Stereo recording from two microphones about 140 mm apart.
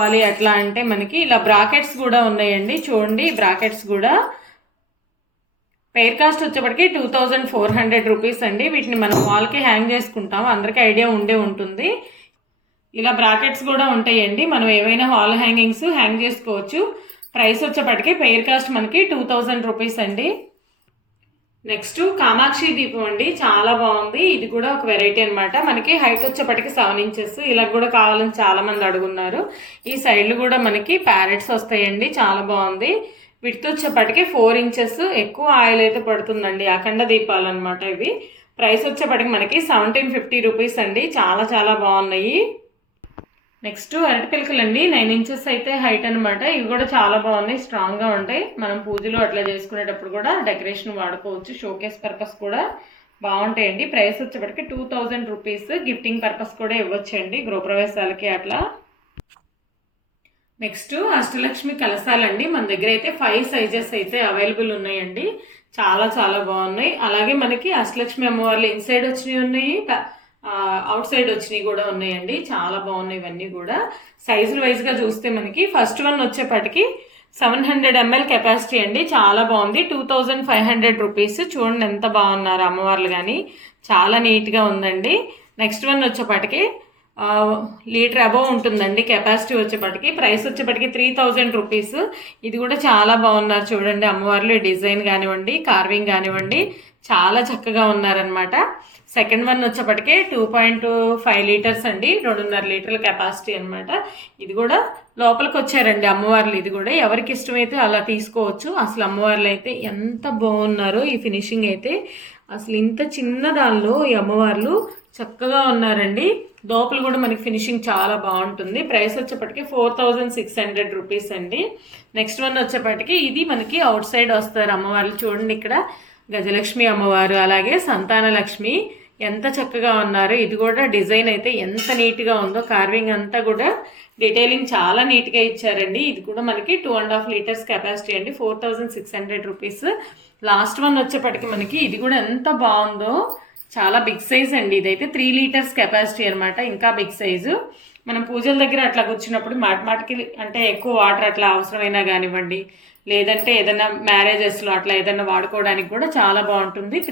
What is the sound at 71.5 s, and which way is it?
A woman's voice, 60° right (ahead or behind).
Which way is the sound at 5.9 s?
65° right (ahead or behind).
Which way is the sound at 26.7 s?
70° right (ahead or behind).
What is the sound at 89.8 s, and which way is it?
A woman's voice, 65° right (ahead or behind).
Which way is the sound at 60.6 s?
65° right (ahead or behind).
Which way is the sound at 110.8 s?
55° right (ahead or behind).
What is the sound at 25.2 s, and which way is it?
A woman's voice, 65° right (ahead or behind).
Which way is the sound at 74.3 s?
90° right.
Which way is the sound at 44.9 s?
55° right (ahead or behind).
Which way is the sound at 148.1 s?
55° right (ahead or behind).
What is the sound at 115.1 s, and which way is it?
A woman's voice, 50° right (ahead or behind).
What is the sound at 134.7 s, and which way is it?
A woman's voice, 50° right (ahead or behind).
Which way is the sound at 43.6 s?
55° right (ahead or behind).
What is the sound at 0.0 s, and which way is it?
A woman's voice, 55° right (ahead or behind).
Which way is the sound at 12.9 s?
55° right (ahead or behind).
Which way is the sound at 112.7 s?
60° right (ahead or behind).